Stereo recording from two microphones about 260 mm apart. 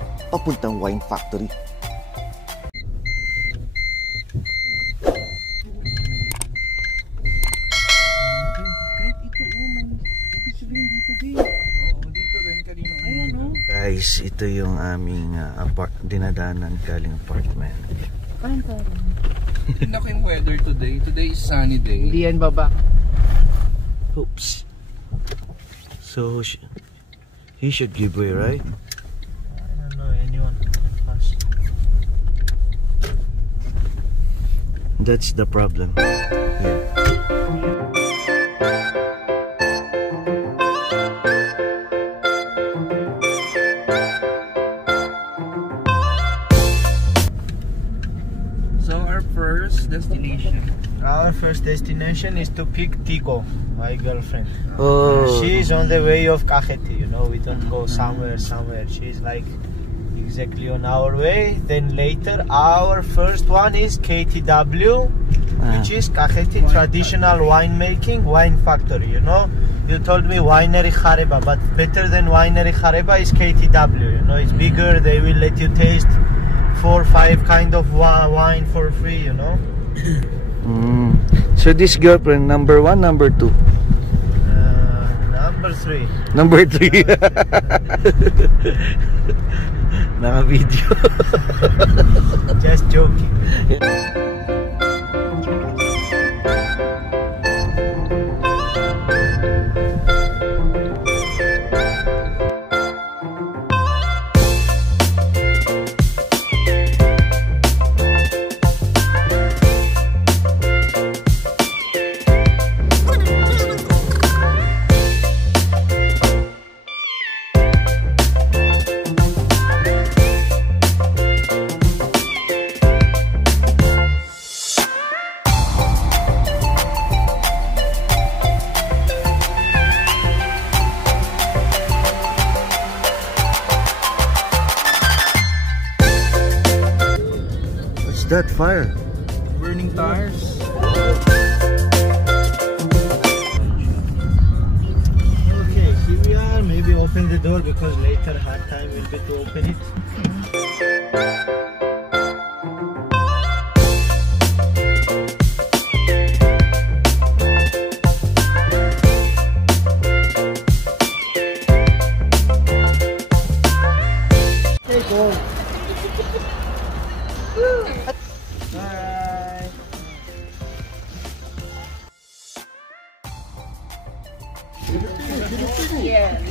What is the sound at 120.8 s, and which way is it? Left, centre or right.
Music, centre.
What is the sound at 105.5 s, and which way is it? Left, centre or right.
Music, centre.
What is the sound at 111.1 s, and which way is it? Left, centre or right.
Music, centre.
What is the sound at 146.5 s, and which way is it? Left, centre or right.
Music, left.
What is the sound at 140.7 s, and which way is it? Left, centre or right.
Music, centre.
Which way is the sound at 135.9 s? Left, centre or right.
Centre.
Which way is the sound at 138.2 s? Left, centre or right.
Centre.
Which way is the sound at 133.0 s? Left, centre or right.
Left.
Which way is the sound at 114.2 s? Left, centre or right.
Centre.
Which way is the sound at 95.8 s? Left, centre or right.
Centre.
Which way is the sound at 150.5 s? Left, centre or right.
Centre.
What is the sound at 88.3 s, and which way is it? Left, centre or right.
Vehicle, centre.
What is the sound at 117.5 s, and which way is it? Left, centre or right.
Music, centre.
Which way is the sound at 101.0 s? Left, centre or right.
Centre.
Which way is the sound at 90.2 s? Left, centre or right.
Centre.